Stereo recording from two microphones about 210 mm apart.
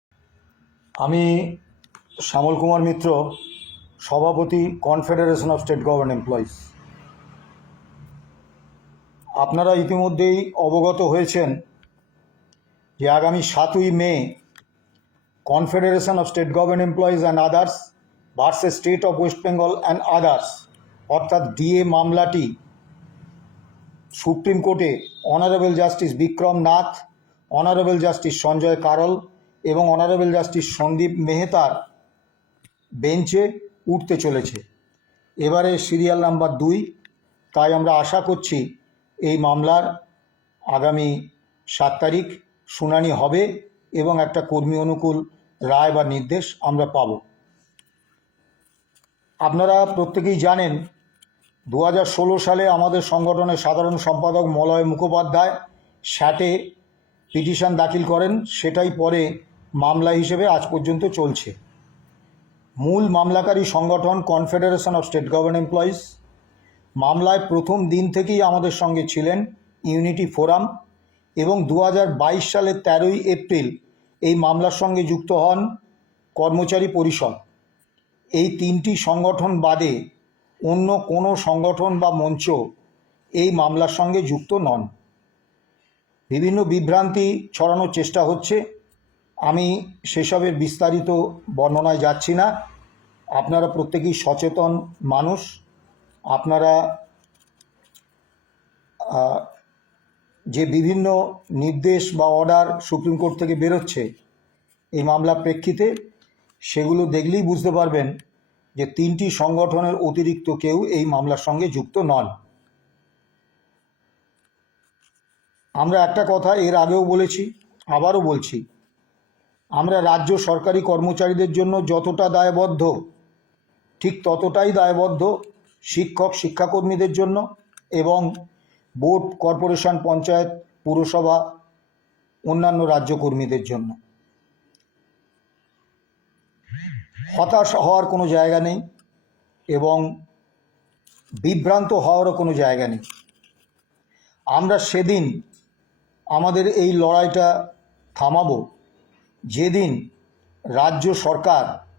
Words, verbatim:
আমি শ্যামল কুমার মিত্র, সভাপতি confederation of state government employees. আপনারা ইতিমধ্যেই অবগত হয়েছেন যে আগামী সাতই মে confederation of state government employees and others versus state of West Bengal and others অর্থাৎ ডিএ মামলাটি সুপ্রিম কোর্টে honourable justice Vikram Nath, honourable justice Sanjay কারল এবং অনারেবল জাস্টিস সন্দীপ মেহতার বেঞ্চে উঠতে চলেছে। এবারে সিরিয়াল নাম্বার দুই, তাই আমরা আশা করছি এই মামলার আগামী সাত তারিখ শুনানি হবে এবং একটা কর্মী অনুকূল রায় বা নির্দেশ আমরা পাব। আপনারা প্রত্যেকেই জানেন দু হাজার ষোলো সালে আমাদের সংগঠনের সাধারণ সম্পাদক মলয় মুখোপাধ্যায় স্যাটে পিটিশন দাখিল করেন, সেটাই পরে মামলা হিসেবে আজ পর্যন্ত চলছে। মূল মামলাকারী সংগঠন confederation of state government employees. মামলায় প্রথম দিন থেকেই আমাদের সঙ্গে ছিলেন ইউনিটি ফোরাম এবং দু হাজার বাইশ সালের তেরোই এপ্রিল এই মামলার সঙ্গে যুক্ত হন কর্মচারী পরিষদ। এই তিনটি সংগঠন বাদে অন্য কোনো সংগঠন বা মঞ্চ এই মামলার সঙ্গে যুক্ত নন। বিভিন্ন বিভ্রান্তি ছড়ানোর চেষ্টা হচ্ছে, আমি সেসবের বিস্তারিত বর্ণনায় যাচ্ছি না। আপনারা প্রত্যেকেই সচেতন মানুষ, আপনারা যে বিভিন্ন নির্দেশ বা অর্ডার সুপ্রিম কোর্ট থেকে বেরোচ্ছে এই মামলার প্রেক্ষিতে, সেগুলো দেখলেই বুঝতে পারবেন যে তিনটি সংগঠনের অতিরিক্ত কেউ এই মামলার সঙ্গে যুক্ত নন। আমরা একটা কথা এর আগেও বলেছি, আবারও বলছি, আমরা রাজ্য সরকারি কর্মচারীদের জন্য যতটা দায়বদ্ধ ঠিক ততটাই দায়বদ্ধ শিক্ষক শিক্ষাকর্মীদের জন্য এবং বোর্ড, কর্পোরেশন, পঞ্চায়েত, পুরসভা, অন্যান্য রাজ্য কর্মীদের জন্য। হতাশ হওয়ার কোনো জায়গা নেই এবং বিভ্রান্ত হওয়ারও কোনো জায়গা নেই। আমরা সেদিন আমাদের এই লড়াইটা থামাবো যেদিন রাজ্য সরকার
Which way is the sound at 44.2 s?
30° left (ahead or behind).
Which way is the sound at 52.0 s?
40° left (ahead or behind).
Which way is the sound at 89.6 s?
25° left (ahead or behind).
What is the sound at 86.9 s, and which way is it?
Speech, 30° left (ahead or behind).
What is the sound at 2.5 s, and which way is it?
Speech, 35° left (ahead or behind).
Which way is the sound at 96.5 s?
40° left (ahead or behind).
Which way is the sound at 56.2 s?
30° left (ahead or behind).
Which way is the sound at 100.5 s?
25° left (ahead or behind).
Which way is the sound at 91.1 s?
40° left (ahead or behind).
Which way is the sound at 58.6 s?
35° left (ahead or behind).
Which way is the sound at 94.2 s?
30° left (ahead or behind).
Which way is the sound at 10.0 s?
40° left (ahead or behind).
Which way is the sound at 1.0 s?
25° left (ahead or behind).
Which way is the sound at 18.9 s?
35° left (ahead or behind).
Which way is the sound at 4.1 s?
40° left (ahead or behind).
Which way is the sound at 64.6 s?
40° left (ahead or behind).